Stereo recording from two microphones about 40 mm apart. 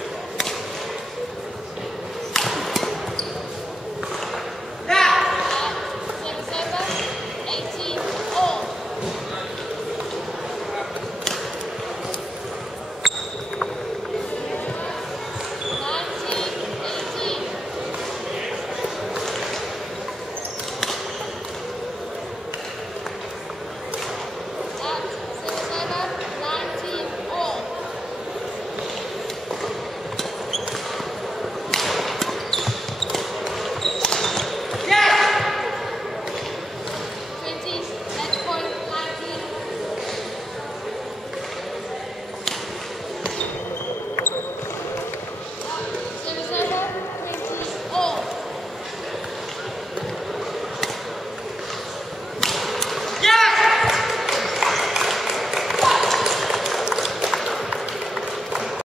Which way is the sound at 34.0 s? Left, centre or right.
Centre.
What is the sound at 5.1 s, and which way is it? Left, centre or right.
Basketball bounce, centre.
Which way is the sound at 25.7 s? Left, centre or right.
Centre.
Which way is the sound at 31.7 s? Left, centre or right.
Centre.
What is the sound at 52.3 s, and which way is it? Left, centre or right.
Basketball bounce, centre.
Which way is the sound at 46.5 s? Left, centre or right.
Left.